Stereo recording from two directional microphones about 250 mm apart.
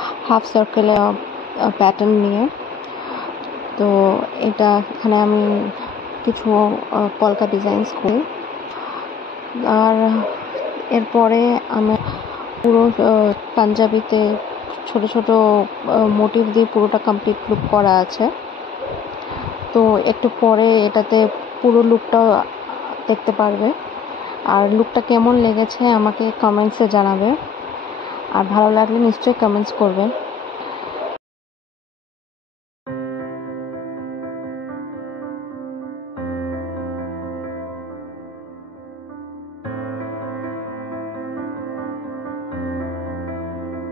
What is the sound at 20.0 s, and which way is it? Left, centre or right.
Speech, centre.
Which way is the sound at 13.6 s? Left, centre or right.
Centre.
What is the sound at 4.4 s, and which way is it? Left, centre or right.
Speech, centre.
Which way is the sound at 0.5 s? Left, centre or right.
Centre.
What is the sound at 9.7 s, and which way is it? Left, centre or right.
Speech, centre.